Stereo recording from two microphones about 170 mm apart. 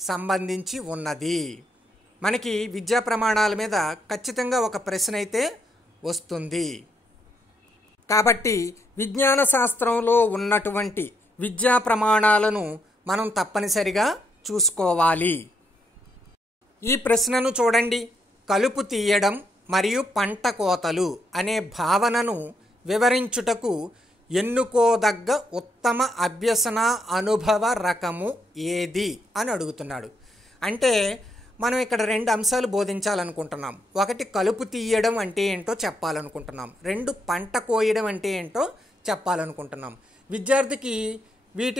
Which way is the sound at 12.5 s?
5° right (ahead or behind).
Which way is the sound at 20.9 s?
Centre (ahead or behind).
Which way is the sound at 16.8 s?
15° left (ahead or behind).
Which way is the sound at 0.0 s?
Centre (ahead or behind).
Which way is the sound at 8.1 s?
20° left (ahead or behind).